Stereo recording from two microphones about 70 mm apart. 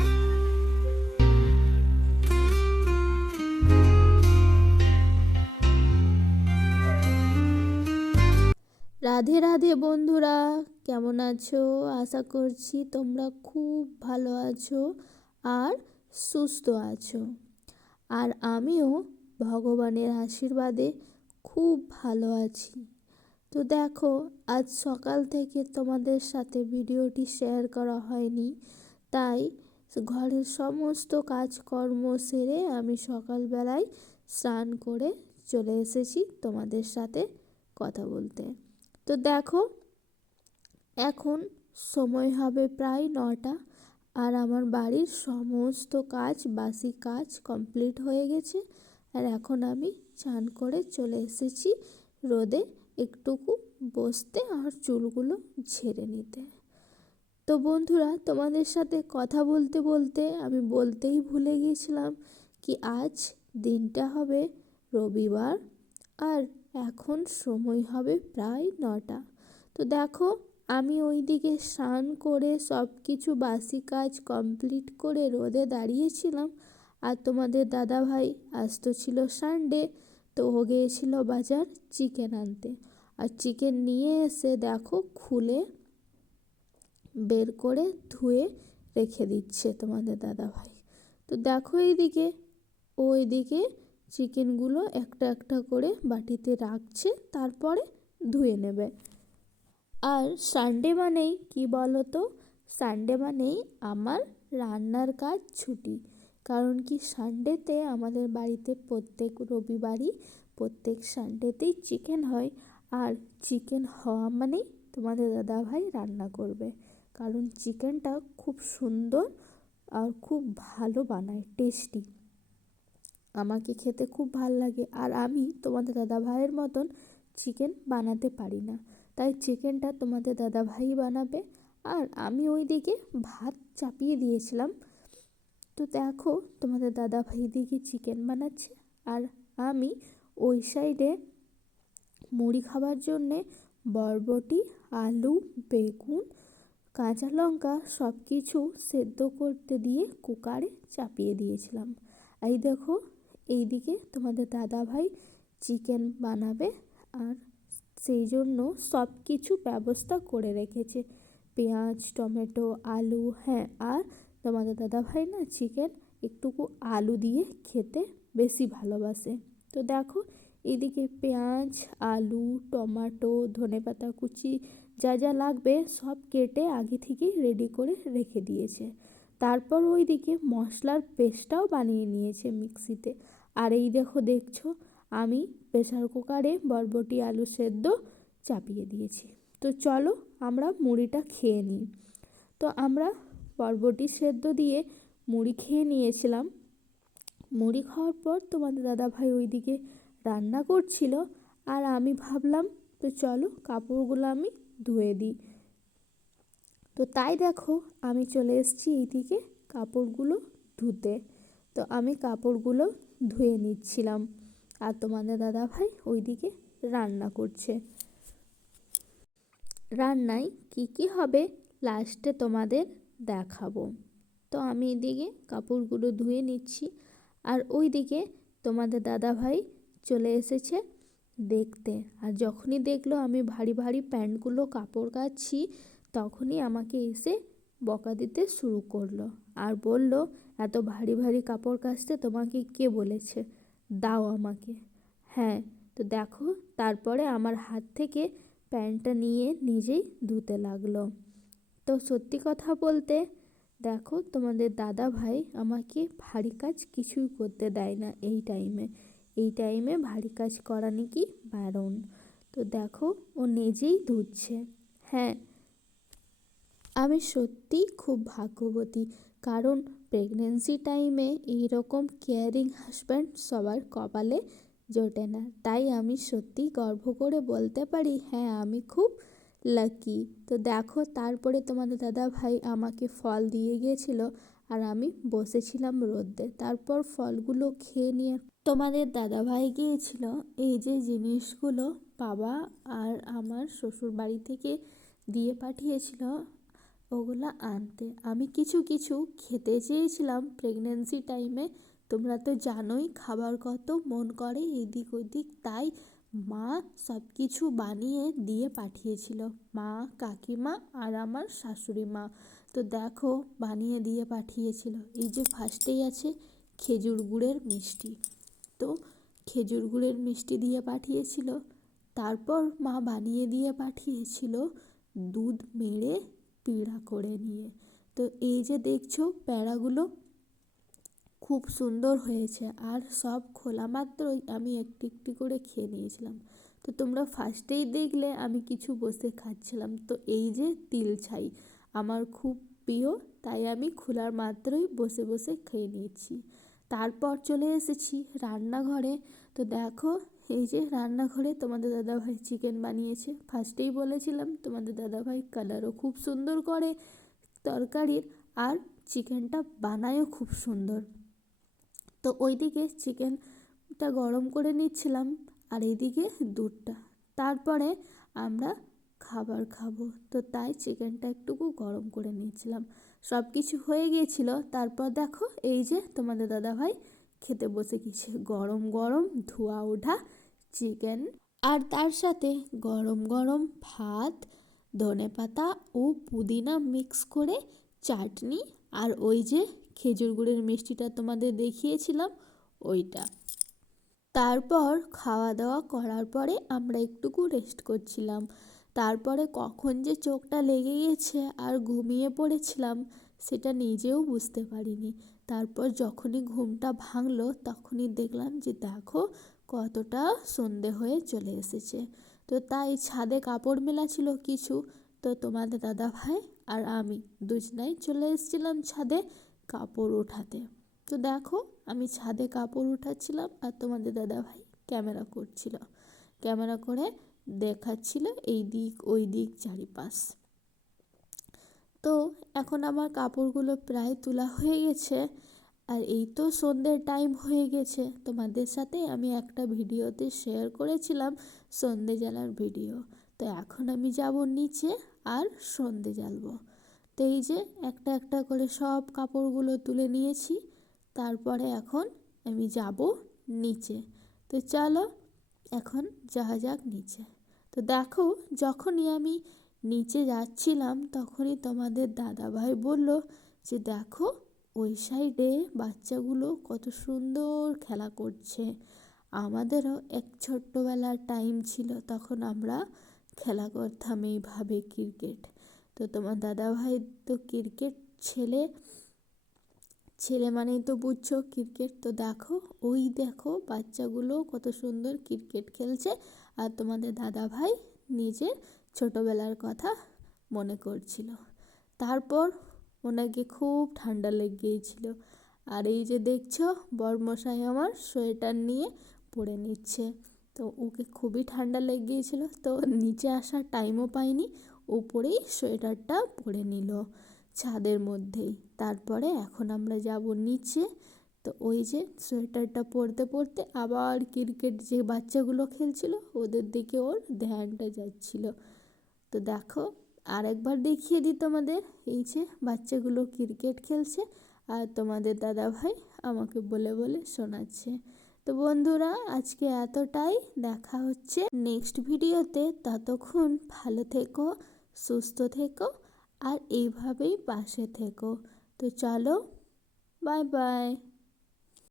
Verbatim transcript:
রাধে রাধে বন্ধুরা, কেমন আছো? আশা করছি তোমরা খুব ভালো আছো আর সুস্থ আছো। আর আমিও ভগবানের আশীর্বাদে খুব ভালো আছি। তো দেখো, আজ সকাল থেকে তোমাদের সাথে ভিডিওটি শেয়ার করা হয়নি, তাই ঘরের সমস্ত কাজকর্ম সেরে আমি সকালবেলায় স্নান করে চলে এসেছি তোমাদের সাথে কথা বলতে। তো দেখো, এখন সময় হবে প্রায় নটা, আর আমার বাড়ির সমস্ত কাজ বাসি কাজ কমপ্লিট হয়ে গেছে। আর এখন আমি চান করে চলে এসেছি রোদে একটুকু বসতে আর চুলগুলো ঝেড়ে নিতে। তো বন্ধুরা, তোমাদের সাথে কথা বলতে বলতে আমি বলতেই ভুলে গিয়েছিলাম কি আজ দিনটা হবে রবিবার, আর এখন সময় হবে প্রায় নটা। তো দেখো, আমি ওইদিকে স্নান করে সব কিছু বাসি কাজ কমপ্লিট করে রোদে দাঁড়িয়েছিলাম, আর তোমাদের দাদাভাই আসতো ছিল সানডে, তো ও গিয়েছিল বাজার চিকেন আনতে। আর চিকেন নিয়ে এসে দেখো খুলে বের করে ধুয়ে রেখে দিচ্ছে তোমাদের দাদাভাই। তো দেখো এইদিকে ওইদিকে চিকেনগুলো একটা একটা করে বাটিতে রাখছে, তারপরে ধুয়ে নেবে। আর সানডে মানেই কি বলো তো, সানডে মানেই আমার রান্নার কাজ ছুটি। কারণ কি সানডেতে আমাদের বাড়িতে প্রত্যেক রবিবারই প্রত্যেক সানডেতেই চিকেন হয়, আর চিকেন হওয়া মানেই তোমাদের দাদাভাই রান্না করবে। কারণ চিকেনটা খুব সুন্দর আর খুব ভালো বানায়, টেস্টি, আমাকে খেতে খুব ভালো লাগে। আর আমি তোমাদের দাদাভাইয়ের মতন চিকেন বানাতে পারি না, তাই চিকেনটা তোমাদের দাদাভাই বানাবে। আর আমি ওইদিকে ভাত চাপিয়ে দিয়েছিলাম। তো দেখো, তোমাদের দাদাভাই দিকে চিকেন বানাচ্ছে, আর আমি ওই সাইডে মুড়ি খাবার জন্যে বরবটি, আলু, বেগুন, কাঁচা লঙ্কা সব কিছু সেদ্ধ করতে দিয়ে কুকারে চাপিয়ে দিয়েছিলাম। এই দেখো, এইদিকে তোমাদের দাদাভাই চিকেন বানাবে, আর সেই জন্য সব কিছু ব্যবস্থা করে রেখেছে, পেঁয়াজ, টমেটো, আলু। হ্যাঁ, আর তোমাদের দাদাভাই না চিকেন একটুকু আলু দিয়ে খেতে বেশি ভালোবাসে। তো দেখো, এদিকে পেঁয়াজ, আলু, টমেটো, ধনেপাতা কুচি যা যা লাগবে সব কেটে আগে থেকেই রেডি করে রেখে দিয়েছে। তারপর ওইদিকে মশলার পেস্টটাও বানিয়ে নিয়েছে মিক্সিতে। আর এই দেখো, দেখছো আমি প্রেসার কুকারে বরবটি আলু সেদ্ধ চাপিয়ে দিয়েছি। তো চলো আমরা মুড়িটা খেয়ে নিই। তো আমরা বরবটি সেদ্ধ দিয়ে মুড়ি খেয়ে নিয়েছিলাম। মুড়ি খাওয়ার পর তোমাদের দাদাভাই ওইদিকে রান্না করছিল, আর আমি ভাবলাম তো চলো কাপড়গুলো আমি ধুয়ে দিই। তো তাই দেখো, আমি চলে এসেছি এইদিকে কাপড়গুলো ধুতে। তো আমি কাপড়গুলো ধুয়ে নিচ্ছিলাম, আর তোমাদের দাদাভাই ওইদিকে রান্না করছে। রান্নায় কি কি হবে লাস্টে তোমাদের দেখাবো। তো আমি এদিকে কাপড়গুলো ধুয়ে নিচ্ছি, আর ওইদিকে তোমাদের দাদাভাই চলে এসেছে দেখতে। আর যখনই দেখলো আমি ভারী ভারী প্যান্টগুলো কাপড় কাচ্ছি, তখনই আমাকে এসে বকা দিতে শুরু করলো, আর বলল, এত ভারী ভারী কাপড় কাচতে তোমাকে কে বলেছে, দাও আমাকে। হ্যাঁ, তো দেখো, তারপরে আমার হাত থেকে প্যান্টটা নিয়ে নিজেই ধুতে লাগলো। তো সত্যি কথা বলতে দেখো, তোমাদের দাদাভাই আমাকে ভারী কাজ কিছুই করতে দেয় না এই টাইমে। এই টাইমে ভারী কাজ করা নাকি বারণ। তো দেখো, ও নিজেই ধুচ্ছে। হ্যাঁ, আমি সত্যিই খুব ভাগ্যবতী, কারণ প্রেগনেন্সি টাইমে এইরকম কেয়ারিং হাজব্যান্ড সবার কপালে জোটে না। তাই আমি সত্যি গর্ব করে বলতে পারি, হ্যাঁ আমি খুব লাকি। তো দেখো, তারপরে তোমাদের দাদা ভাই আমাকে ফল দিয়ে গিয়েছিল আর আমি বসেছিলাম রোদ্রে। তারপর ফলগুলো খেয়ে নিয়ে তোমাদের দাদা ভাই গিয়েছিল এই যে জিনিসগুলো বাবা আর আমার শ্বশুর বাড়ি থেকে দিয়ে পাঠিয়েছিল ওগুলো আনতে। আমি কিছু কিছু খেতে চেয়েছিলাম প্রেগনেন্সি টাইমে। তোমরা তো জানোই খাবার কত মন করে এদিক ওদিক, তাই মা সব কিছু বানিয়ে দিয়ে পাঠিয়েছিল, মা, কাকিমা আর আমার শাশুড়ি মা। তো দেখো বানিয়ে দিয়ে পাঠিয়েছিল। এই যে ফার্স্টেই আছে খেজুর গুড়ের মিষ্টি, তো খেজুর গুড়ের মিষ্টি দিয়ে পাঠিয়েছিল। তারপর মা বানিয়ে দিয়ে পাঠিয়েছিল দুধ মেরে পিড়া করে নিয়ে। তো এই যে দেখছো প্যাড়াগুলো খুব সুন্দর হয়েছে, আর সব খোলা মাত্রই আমি একটি একটি করে খেয়ে নিয়েছিলাম। তো তোমরা ফার্স্টেই দেখলে আমি কিছু বসে খাচ্ছিলাম। তো এই যে তিল ছাই আমার খুব প্রিয়, তাই আমি খোলার মাত্রই বসে বসে খেয়ে নিয়েছি। তারপর চলে এসেছি রান্নাঘরে। তো দেখো এই যে রান্নাঘরে তোমাদের দাদাভাই চিকেন বানিয়েছে। ফার্স্টেই বলেছিলাম তোমাদের দাদাভাই কালারও খুব সুন্দর করে তরকারির, আর চিকেনটা বানায়ও খুব সুন্দর। তো ওইদিকে চিকেনটা গরম করে নিচ্ছিলাম আর এইদিকে দুধটা। তারপরে আমরা খাবার খাবো, তো তাই চিকেনটা একটুকু গরম করে নিয়েছিলাম। সব কিছু হয়ে গিয়েছিল। তারপর দেখো এই যে তোমাদের দাদাভাই খেতে বসে গেছে গরম গরম ধোয়া ওঠা চিকেন, আর তার সাথে গরম গরম ভাত, ধনেপাতা ও পুদিনা মিক্স করে চাটনি, আর ওই যে খেজুর গুড়ের মিষ্টিটা তোমাদের দেখিয়েছিলাম ওইটা। তারপর খাওয়া দাওয়া করার পরে আমরা একটুকু রেস্ট করছিলাম। তারপরে কখন যে চোখটা লেগে গেছে আর ঘুমিয়ে পড়েছিলাম সেটা নিজেও বুঝতে পারিনি। তারপর যখনই ঘুমটা ভাঙলো তখনই দেখলাম যে দেখো কতটা সন্ধে হয়ে চলে এসেছে। তো তাই ছাদে কাপড় মেলা ছিল কিছু, তো তোমাদের দাদা ভাই আর আমি দুজনাই চলে এসেছিলাম ছাদে কাপড় ওঠাতে। তো দেখো আমি ছাদে কাপড় উঠাচ্ছিলাম আর তোমাদের দাদা ভাই ক্যামেরা করছিল, ক্যামেরা করে দেখাচ্ছিল এই দিক ওই দিক চারিপাশ। তো এখন আমার কাপড়গুলো প্রায় তোলা হয়ে গেছে, আর এই তো সন্ধ্যের টাইম হয়ে গেছে। তোমাদের সাথে আমি একটা ভিডিওতে শেয়ার করেছিলাম সন্ধ্যে জ্বালার ভিডিও। তো এখন আমি যাব নিচে আর সন্ধ্যে জ্বালবো। তো এই যে একটা একটা করে সব কাপড়গুলো তুলে নিয়েছি। তারপরে এখন আমি যাব নিচে। তো চলো এখন যাওয়া যাক নিচে। তো দেখো যখনই আমি নিচে যাচ্ছিলাম তখনই তোমাদের দাদাভাই বলল যে দেখো ওই সাইডে বাচ্চাগুলো কত সুন্দর খেলা করছে। আমাদেরও এক ছোট্টবেলার টাইম ছিল, তখন আমরা খেলা করতাম এইভাবে ক্রিকেট। তো তোমার দাদাভাই তো ক্রিকেট ছেলে ছেলে মানেই তো বুঝছো ক্রিকেট। তো দেখো ওই দেখো বাচ্চাগুলো কত সুন্দর ক্রিকেট খেলছে, আর তোমাদের দাদাভাই নিজের ছোটোবেলার কথা মনে করছিল। তারপর ওনাকে খুব ঠান্ডা লেগে গিয়েছিল, আর এই যে দেখছো বড়মশাই আমার সোয়েটার নিয়ে পরে নিচ্ছে। তো ওকে খুবই ঠান্ডা লেগে গিয়েছিল, তো নিচে আসার টাইমও পাইনি, উপরেই সোয়েটারটা পরে নিল ছাদের মধ্যেই। তারপরে এখন আমরা যাব নিচে। তো ওই যে সোয়েটারটা পরতে পরতে আবার ক্রিকেট যে বাচ্চাগুলো খেলছিল ওদের দিকে ওর ধ্যানটা যাচ্ছিল। তো দেখো আরেকবার দেখিয়ে দিই তোমাদের, এই যে বাচ্চাগুলো ক্রিকেট খেলছে আর তোমাদের দাদাভাই আমাকে বলে বলে শোনাচ্ছে। তো বন্ধুরা আজকে এতটাই, দেখা হচ্ছে নেক্সট ভিডিওতে। ততক্ষণ ভালো থেকো, সুস্থ থেকো আর এইভাবেই পাশে থেকো। তো চলো বাই বাই।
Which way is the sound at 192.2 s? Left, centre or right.
Left.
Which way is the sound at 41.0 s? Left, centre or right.
Left.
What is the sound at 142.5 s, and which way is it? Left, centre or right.
A woman's voice, left.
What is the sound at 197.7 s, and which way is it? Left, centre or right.
Speech, left.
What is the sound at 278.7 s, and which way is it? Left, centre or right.
A woman's voice, left.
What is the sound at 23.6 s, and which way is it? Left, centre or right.
A woman's voice, left.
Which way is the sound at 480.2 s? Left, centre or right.
Left.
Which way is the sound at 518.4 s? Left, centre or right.
Left.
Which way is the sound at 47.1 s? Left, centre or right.
Left.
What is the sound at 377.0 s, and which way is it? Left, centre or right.
A woman's voice, left.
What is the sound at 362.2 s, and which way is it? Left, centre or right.
A woman's voice, left.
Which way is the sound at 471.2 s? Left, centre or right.
Left.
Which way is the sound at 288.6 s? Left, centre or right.
Left.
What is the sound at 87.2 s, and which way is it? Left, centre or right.
A woman's voice, left.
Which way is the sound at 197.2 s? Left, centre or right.
Left.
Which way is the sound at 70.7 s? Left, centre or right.
Left.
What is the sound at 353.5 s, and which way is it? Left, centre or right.
A woman's voice, left.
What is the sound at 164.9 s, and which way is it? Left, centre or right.
A woman's voice, left.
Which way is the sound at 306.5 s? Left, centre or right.
Left.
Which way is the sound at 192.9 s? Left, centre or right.
Left.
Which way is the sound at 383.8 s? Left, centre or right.
Left.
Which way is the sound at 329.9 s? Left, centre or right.
Left.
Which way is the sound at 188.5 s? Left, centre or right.
Left.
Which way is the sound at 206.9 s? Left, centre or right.
Left.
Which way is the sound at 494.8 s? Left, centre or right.
Left.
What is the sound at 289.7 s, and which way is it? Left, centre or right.
A woman's voice, left.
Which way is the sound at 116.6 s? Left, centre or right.
Left.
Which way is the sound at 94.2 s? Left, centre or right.
Left.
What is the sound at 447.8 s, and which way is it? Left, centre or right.
A woman's voice, left.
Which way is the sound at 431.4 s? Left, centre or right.
Left.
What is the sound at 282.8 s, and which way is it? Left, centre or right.
A woman's voice, left.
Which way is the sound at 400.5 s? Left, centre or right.
Left.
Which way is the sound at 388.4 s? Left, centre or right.
Left.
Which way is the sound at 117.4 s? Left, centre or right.
Left.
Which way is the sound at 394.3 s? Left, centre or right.
Left.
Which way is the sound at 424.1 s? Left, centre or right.
Left.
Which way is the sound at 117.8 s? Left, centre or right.
Left.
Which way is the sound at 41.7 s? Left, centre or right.
Left.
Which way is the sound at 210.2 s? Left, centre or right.
Left.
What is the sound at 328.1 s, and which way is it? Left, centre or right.
Speech, left.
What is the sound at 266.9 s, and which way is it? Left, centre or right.
A woman's voice, left.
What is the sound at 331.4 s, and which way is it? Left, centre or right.
A woman's voice, left.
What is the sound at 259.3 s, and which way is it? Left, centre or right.
A woman's voice, left.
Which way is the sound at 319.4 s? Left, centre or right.
Left.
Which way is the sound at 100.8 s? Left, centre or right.
Left.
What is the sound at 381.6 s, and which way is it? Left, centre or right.
Speech, left.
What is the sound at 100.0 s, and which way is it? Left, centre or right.
A woman's voice, left.